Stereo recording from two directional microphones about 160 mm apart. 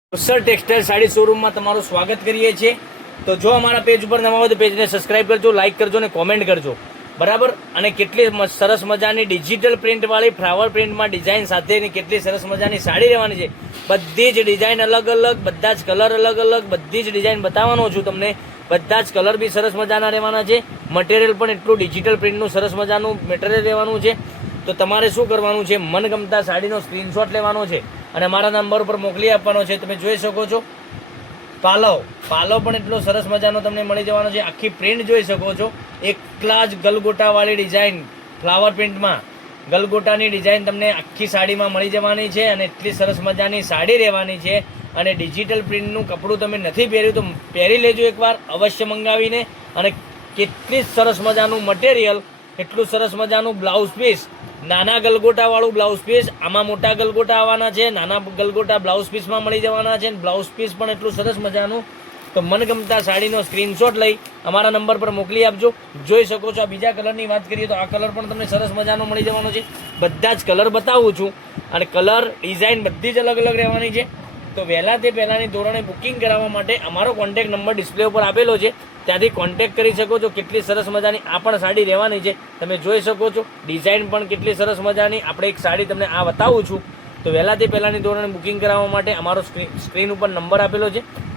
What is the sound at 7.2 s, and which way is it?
Speech, 50° left (ahead or behind).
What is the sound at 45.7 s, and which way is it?
Speech, 55° left (ahead or behind).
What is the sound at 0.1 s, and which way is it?
Speech, 60° left (ahead or behind).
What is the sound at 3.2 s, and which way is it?
Speech, 50° left (ahead or behind).